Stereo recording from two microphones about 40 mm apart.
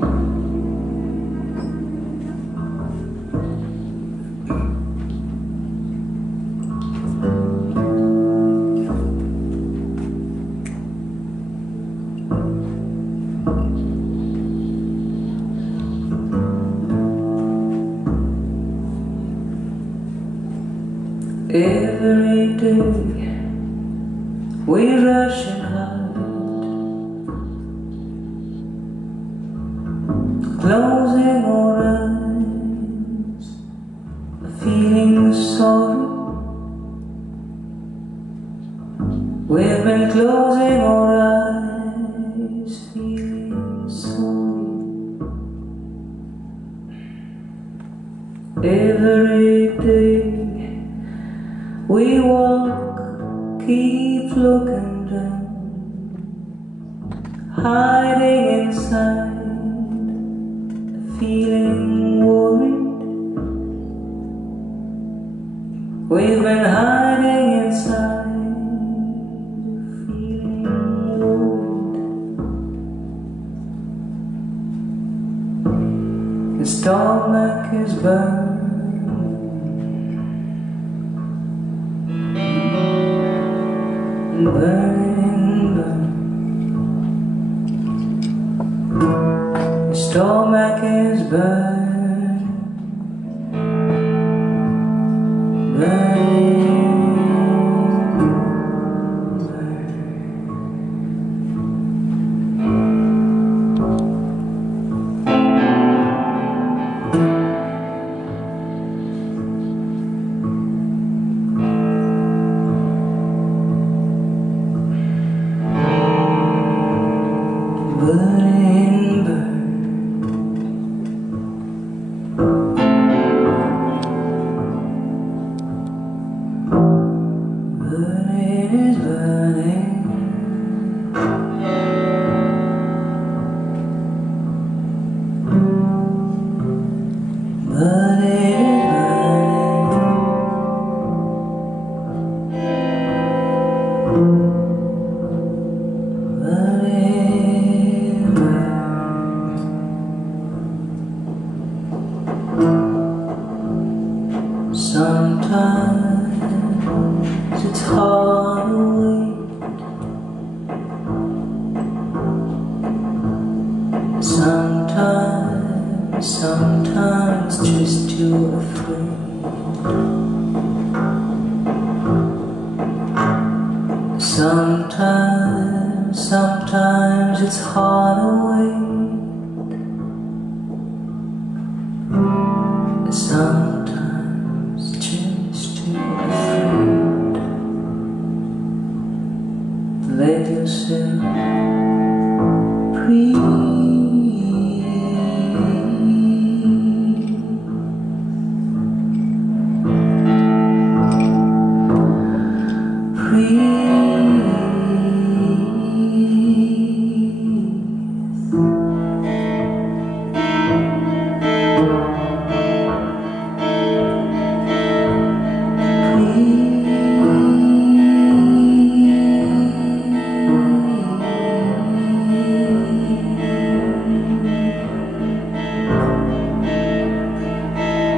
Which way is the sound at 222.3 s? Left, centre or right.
Centre.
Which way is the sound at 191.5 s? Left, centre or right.
Centre.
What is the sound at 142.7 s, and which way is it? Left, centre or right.
Music, centre.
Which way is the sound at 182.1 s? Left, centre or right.
Centre.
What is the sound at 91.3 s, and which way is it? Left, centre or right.
Music, centre.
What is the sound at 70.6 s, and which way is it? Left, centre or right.
Music, centre.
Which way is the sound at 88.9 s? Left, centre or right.
Centre.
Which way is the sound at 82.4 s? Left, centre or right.
Centre.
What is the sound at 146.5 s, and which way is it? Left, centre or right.
Music, centre.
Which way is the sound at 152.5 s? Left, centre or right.
Centre.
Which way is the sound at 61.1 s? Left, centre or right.
Centre.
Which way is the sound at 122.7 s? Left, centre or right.
Centre.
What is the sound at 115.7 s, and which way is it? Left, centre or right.
Music, centre.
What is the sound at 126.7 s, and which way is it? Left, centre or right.
Music, centre.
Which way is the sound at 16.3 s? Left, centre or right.
Centre.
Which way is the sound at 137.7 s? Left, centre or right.
Centre.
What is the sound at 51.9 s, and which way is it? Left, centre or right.
Music, centre.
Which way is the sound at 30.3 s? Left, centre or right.
Centre.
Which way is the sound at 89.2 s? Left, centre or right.
Centre.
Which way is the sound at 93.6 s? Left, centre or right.
Centre.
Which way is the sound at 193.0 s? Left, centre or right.
Centre.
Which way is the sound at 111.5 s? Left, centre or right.
Centre.